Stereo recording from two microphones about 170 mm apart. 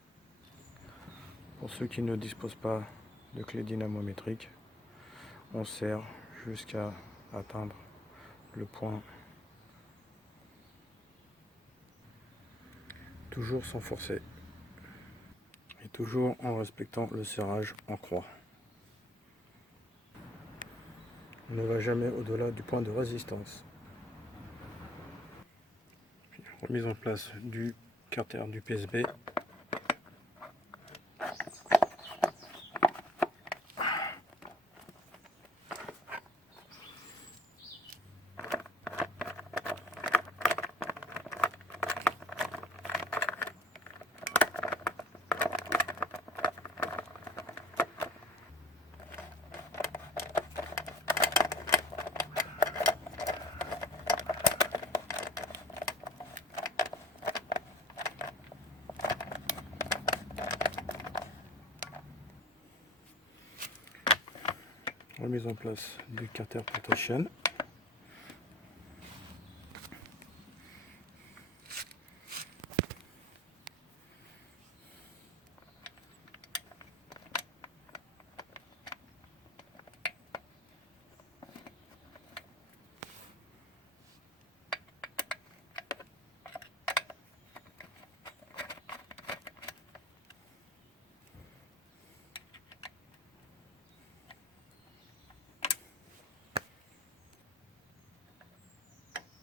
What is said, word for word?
Pour ceux qui ne disposent pas de clé dynamométrique, on serre jusqu'à atteindre le point. Toujours sans forcer. Et toujours en respectant le serrage en croix. On ne va jamais au-delà du point de résistance. Puis, remise en place du carter du P S B. Remise en place du carter protection.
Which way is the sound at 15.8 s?
15° left (ahead or behind).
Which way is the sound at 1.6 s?
5° left (ahead or behind).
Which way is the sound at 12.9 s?
15° left (ahead or behind).